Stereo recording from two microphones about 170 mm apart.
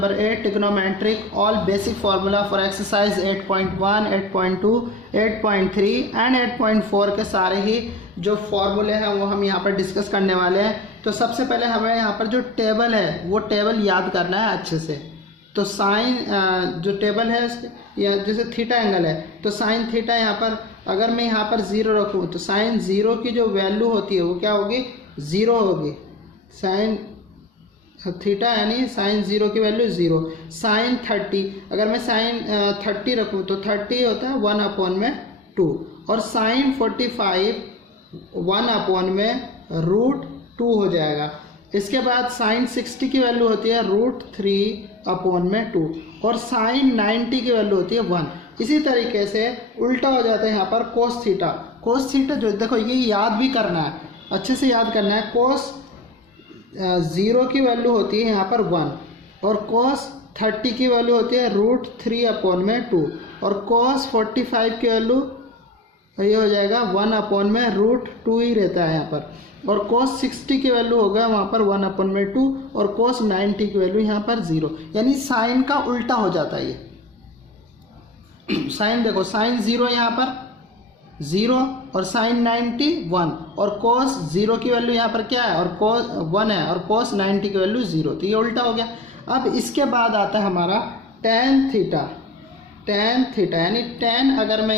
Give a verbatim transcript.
Number eight, trigonometric, all basic formula for exercise eight point one, eight point two, eight point three and eight point four के सारे ही जो फॉर्मूले हैं वो हम यहाँ पर डिस्कस करने वाले हैं। तो सबसे पहले हमें यहाँ पर जो टेबल है वो टेबल याद करना है अच्छे से। तो साइन जो टेबल है या जैसे थीटा एंगल है तो साइन थीटा यहाँ पर अगर मैं यहाँ पर ज़ीरो रखूँ तो साइन ज़ीरो की जो वैल्यू होती है वो क्या होगी, ज़ीरो होगी। साइन थीटा यानी साइन ज़ीरो की वैल्यू ज़ीरो। साइन थर्टी अगर मैं साइन थर्टी रखूँ तो थर्टी होता है वन अपॉन में टू, और sine forty five one upon में रूट टू हो जाएगा। इसके बाद साइन सिक्सटी की वैल्यू होती है रूट थ्री अपॉन में टू, और साइन नाइन्टी की वैल्यू होती है वन। इसी तरीके से उल्टा हो जाता है यहाँ पर कोस थीटा। कोस थीटा जो देखो ये याद भी करना है, अच्छे से याद करना है। कोस ज़ीरो की वैल्यू होती है यहाँ पर वन, और कोस थर्टी की वैल्यू होती है रूट थ्री अपॉन में टू, और कोस फोर्टी फाइव की वैल्यू ये हो जाएगा वन अपॉन में रूट टू ही रहता है यहाँ पर, और कोस सिक्सटी की वैल्यू होगा वहाँ पर वन अपॉन में टू, और कोस नाइन्टी की वैल्यू यहाँ पर ज़ीरो। यानी साइन का उल्टा हो जाता है ये। साइन देखो साइन ज़ीरो यहाँ पर ज़ीरो और साइन नाइन्टी वन, और कोस ज़ीरो की वैल्यू यहाँ पर क्या है और कोस वन है, और कोस नाइन्टी की वैल्यू ज़ीरो। तो ये उल्टा हो गया। अब इसके बाद आता है हमारा टेन थीटा। टेन थीटा यानी टेन अगर मैं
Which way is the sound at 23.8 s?
55° right (ahead or behind).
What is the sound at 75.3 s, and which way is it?
A woman's voice, 25° right (ahead or behind).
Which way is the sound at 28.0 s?
55° right (ahead or behind).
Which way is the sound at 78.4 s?
45° right (ahead or behind).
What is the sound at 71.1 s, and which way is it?
Speech, 50° right (ahead or behind).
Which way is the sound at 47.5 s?
50° right (ahead or behind).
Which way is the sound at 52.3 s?
20° right (ahead or behind).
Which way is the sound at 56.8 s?
55° right (ahead or behind).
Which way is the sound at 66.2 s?
55° right (ahead or behind).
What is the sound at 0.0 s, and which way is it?
A woman's voice, 45° right (ahead or behind).